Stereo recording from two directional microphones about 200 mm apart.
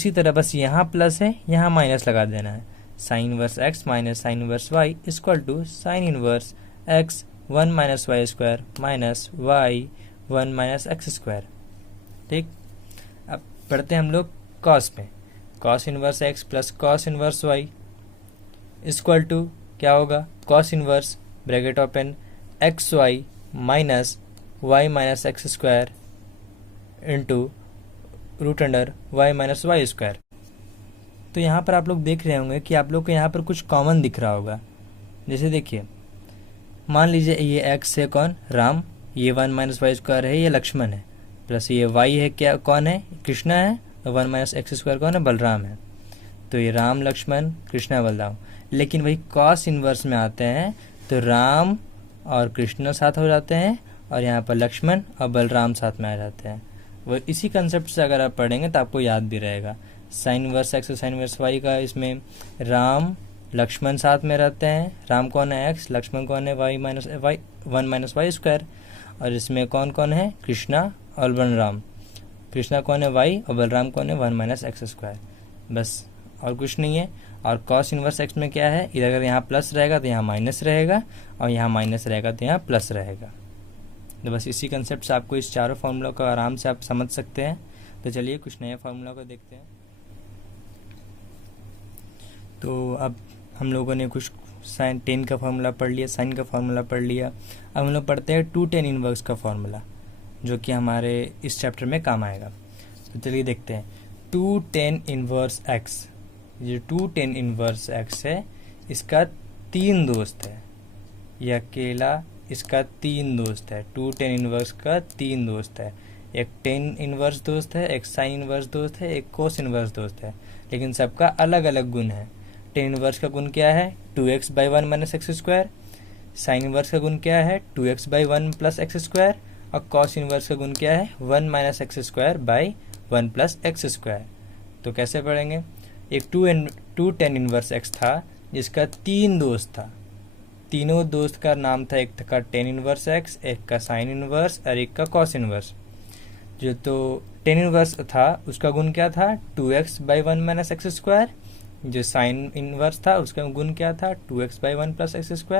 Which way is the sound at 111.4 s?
40° left (ahead or behind).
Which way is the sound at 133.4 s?
35° left (ahead or behind).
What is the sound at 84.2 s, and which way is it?
A man's voice, 35° left (ahead or behind).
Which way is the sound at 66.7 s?
35° left (ahead or behind).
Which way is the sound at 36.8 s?
35° left (ahead or behind).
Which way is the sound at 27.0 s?
35° left (ahead or behind).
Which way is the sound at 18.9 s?
40° left (ahead or behind).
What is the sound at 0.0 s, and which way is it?
Speech, 40° left (ahead or behind).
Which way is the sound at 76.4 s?
35° left (ahead or behind).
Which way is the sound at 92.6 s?
40° left (ahead or behind).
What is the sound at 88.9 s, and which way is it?
Speech, 35° left (ahead or behind).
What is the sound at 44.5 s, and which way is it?
Speech, 35° left (ahead or behind).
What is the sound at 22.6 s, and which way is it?
Speech, 35° left (ahead or behind).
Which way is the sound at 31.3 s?
35° left (ahead or behind).